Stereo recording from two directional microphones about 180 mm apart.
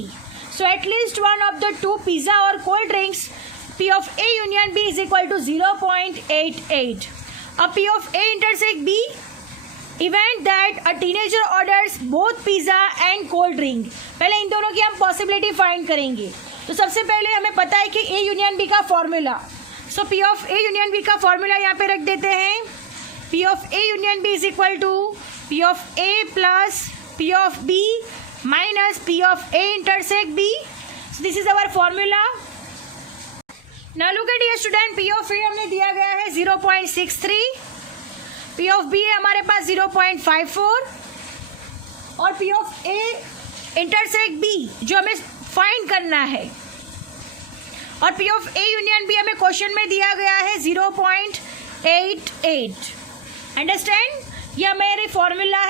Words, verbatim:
So at least one of the two pizza or cold drinks P of A union B is equal to zero point eight eight. A P of A intersect B, event that a teenager orders both pizza and cold drink. पहले इन दोनों की हम possibility find करेंगे. तो सबसे पहले हमें पता है कि A यूनियन B का formula. So P of A union B का फॉर्मूला यहाँ पे रख देते हैं. P of A union B is equal to P of A plus P of B minus P of A intersect B. So this is our formula. Now look at here student, P of A हमने दिया गया है zero point six three, P of B है हमारे पास zero point five four और P of A intersect B जो हमें find करना है, और P of A union B हमें क्वेश्चन में दिया गया है zero point eight eight. Understand? ये हमारी फॉर्मूला है.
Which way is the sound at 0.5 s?
30° right (ahead or behind).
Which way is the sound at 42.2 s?
60° right (ahead or behind).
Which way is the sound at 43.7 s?
50° right (ahead or behind).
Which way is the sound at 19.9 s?
45° right (ahead or behind).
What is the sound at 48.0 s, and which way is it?
Speech, 55° right (ahead or behind).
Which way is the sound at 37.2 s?
50° right (ahead or behind).